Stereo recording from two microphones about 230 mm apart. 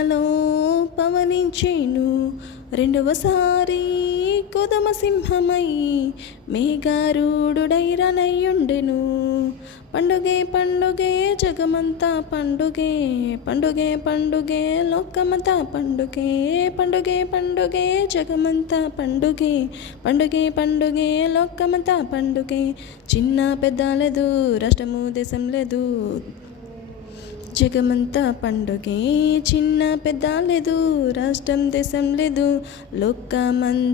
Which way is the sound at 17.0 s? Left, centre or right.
Left.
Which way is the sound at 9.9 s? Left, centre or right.
Left.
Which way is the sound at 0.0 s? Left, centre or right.
Left.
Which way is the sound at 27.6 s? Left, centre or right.
Left.